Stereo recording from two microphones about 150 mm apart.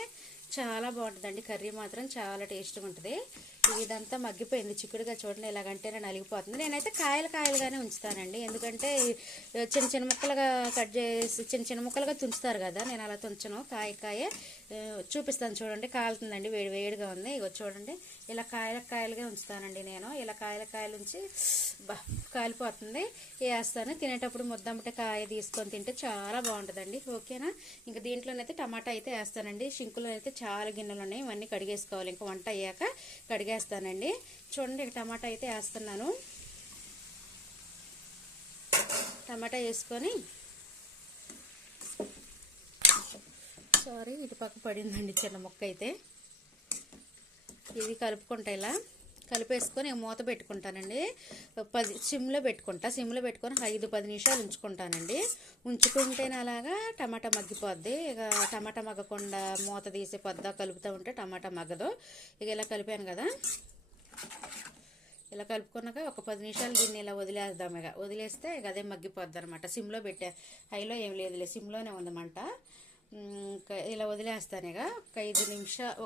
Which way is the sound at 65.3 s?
5° left (ahead or behind).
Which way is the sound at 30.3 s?
5° left (ahead or behind).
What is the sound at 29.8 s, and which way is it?
Speech, 20° left (ahead or behind).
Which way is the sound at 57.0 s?
5° left (ahead or behind).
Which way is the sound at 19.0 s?
10° left (ahead or behind).